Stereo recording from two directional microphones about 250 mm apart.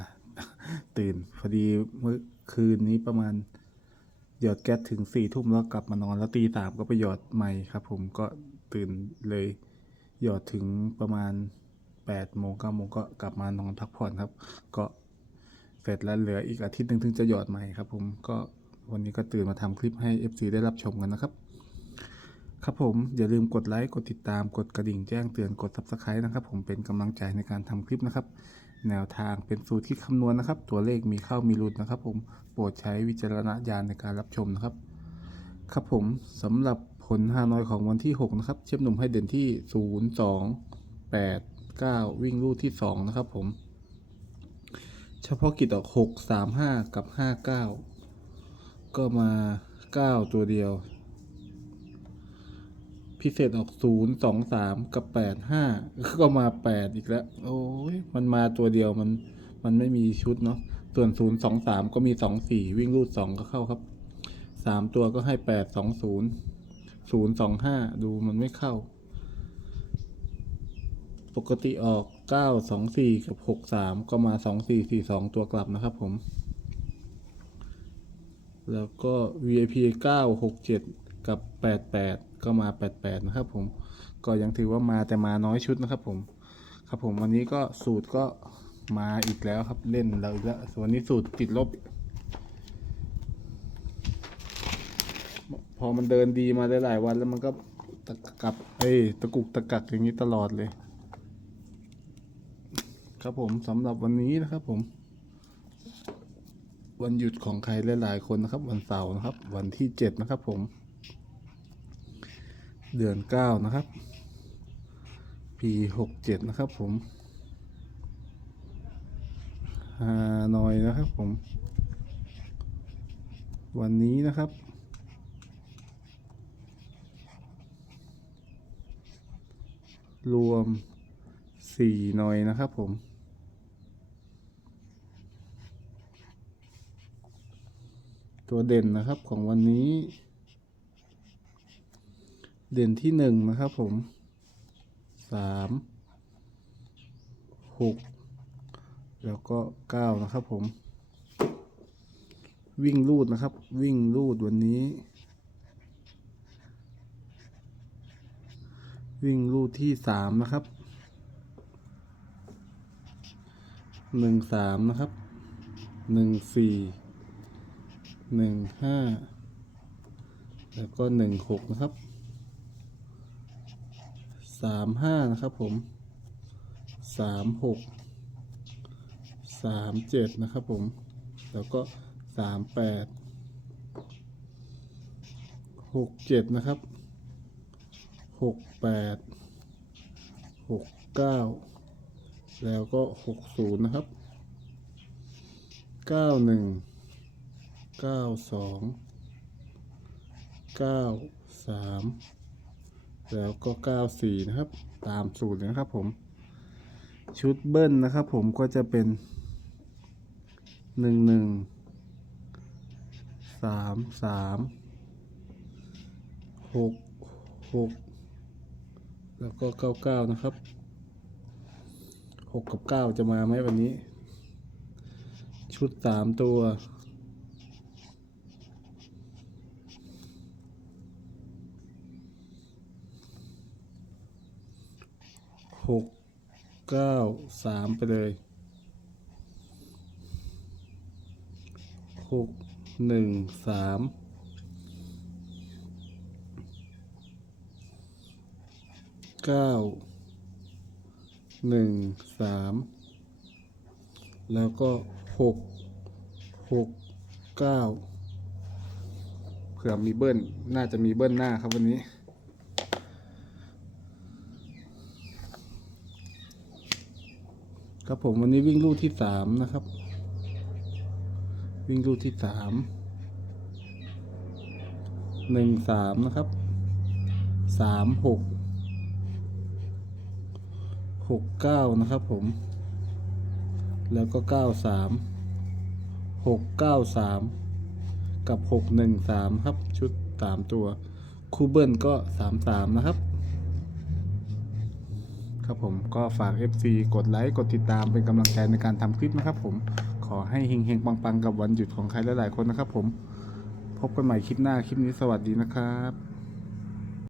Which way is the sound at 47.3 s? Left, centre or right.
Right.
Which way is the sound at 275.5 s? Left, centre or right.
Right.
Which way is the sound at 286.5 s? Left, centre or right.
Right.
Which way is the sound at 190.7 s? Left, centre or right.
Right.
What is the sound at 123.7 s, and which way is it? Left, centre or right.
Speech, centre.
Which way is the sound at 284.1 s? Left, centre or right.
Right.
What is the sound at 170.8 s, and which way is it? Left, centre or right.
Speech, right.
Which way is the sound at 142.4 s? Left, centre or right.
Centre.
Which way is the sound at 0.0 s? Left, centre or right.
Centre.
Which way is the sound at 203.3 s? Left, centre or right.
Right.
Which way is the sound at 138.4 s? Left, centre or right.
Right.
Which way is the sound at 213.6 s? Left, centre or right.
Centre.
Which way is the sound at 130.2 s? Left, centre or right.
Centre.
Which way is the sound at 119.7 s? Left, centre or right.
Centre.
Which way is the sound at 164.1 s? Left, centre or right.
Right.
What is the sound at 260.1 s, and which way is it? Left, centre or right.
Speech, centre.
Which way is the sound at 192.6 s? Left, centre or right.
Right.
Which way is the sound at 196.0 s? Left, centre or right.
Right.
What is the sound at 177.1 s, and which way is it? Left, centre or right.
Speech, right.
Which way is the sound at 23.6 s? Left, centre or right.
Centre.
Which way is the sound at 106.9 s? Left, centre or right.
Centre.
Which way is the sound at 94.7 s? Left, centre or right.
Left.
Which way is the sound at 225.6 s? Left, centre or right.
Right.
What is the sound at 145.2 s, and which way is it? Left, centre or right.
Speech, centre.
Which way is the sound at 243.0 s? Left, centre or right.
Right.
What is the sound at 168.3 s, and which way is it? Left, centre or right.
Speech, right.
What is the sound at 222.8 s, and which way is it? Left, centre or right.
Speech, right.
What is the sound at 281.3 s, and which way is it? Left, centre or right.
Speech, right.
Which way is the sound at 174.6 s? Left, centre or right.
Right.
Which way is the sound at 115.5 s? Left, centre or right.
Centre.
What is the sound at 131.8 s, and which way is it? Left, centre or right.
Speech, centre.